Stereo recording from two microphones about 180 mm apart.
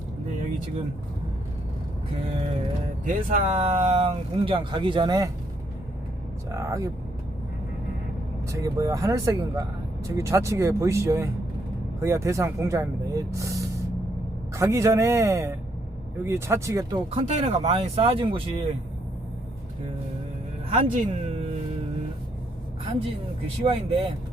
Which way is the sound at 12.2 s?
15° right (ahead or behind).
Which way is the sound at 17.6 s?
30° right (ahead or behind).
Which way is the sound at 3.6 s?
35° right (ahead or behind).